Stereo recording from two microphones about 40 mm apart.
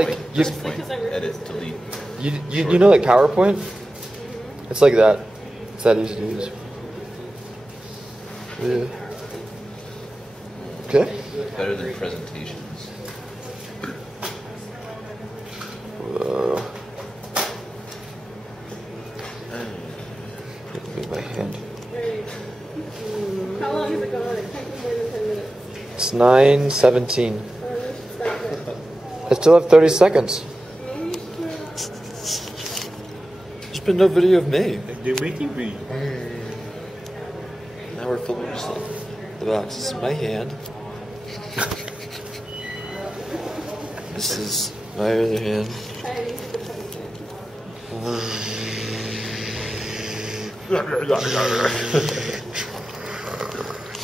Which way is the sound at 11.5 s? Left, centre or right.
Centre.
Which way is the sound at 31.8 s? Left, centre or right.
Centre.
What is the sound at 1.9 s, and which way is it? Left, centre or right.
Speech, right.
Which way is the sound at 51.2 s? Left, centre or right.
Centre.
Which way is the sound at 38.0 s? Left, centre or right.
Centre.